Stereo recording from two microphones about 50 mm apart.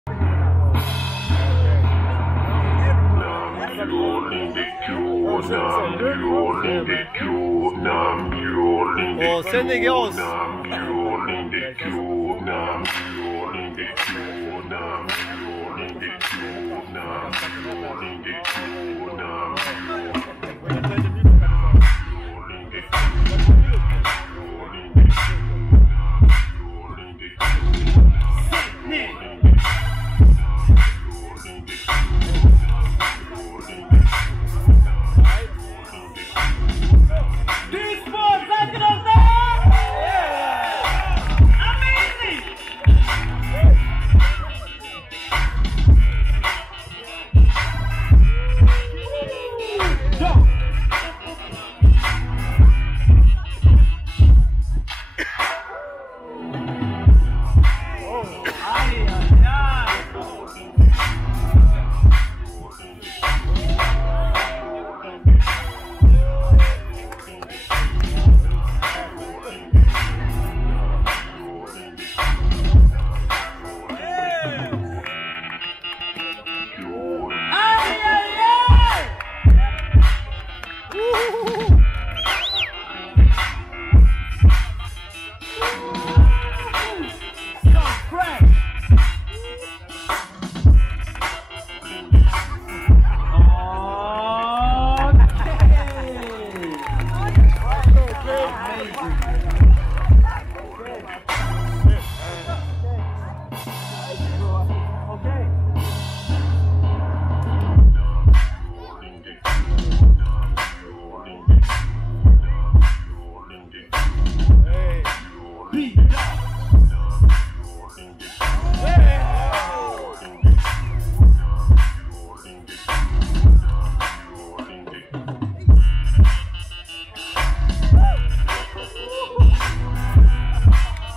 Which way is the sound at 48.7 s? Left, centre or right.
Centre.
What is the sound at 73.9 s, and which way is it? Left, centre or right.
Music, left.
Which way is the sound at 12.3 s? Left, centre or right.
Centre.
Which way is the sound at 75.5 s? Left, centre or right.
Left.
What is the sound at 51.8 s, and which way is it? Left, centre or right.
Music, left.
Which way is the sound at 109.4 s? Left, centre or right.
Centre.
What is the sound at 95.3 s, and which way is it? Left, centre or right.
Music, centre.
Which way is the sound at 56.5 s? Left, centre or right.
Left.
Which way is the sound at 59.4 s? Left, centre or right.
Left.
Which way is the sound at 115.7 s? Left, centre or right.
Centre.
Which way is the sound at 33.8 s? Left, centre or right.
Centre.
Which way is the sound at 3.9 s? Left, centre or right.
Left.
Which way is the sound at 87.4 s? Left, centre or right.
Centre.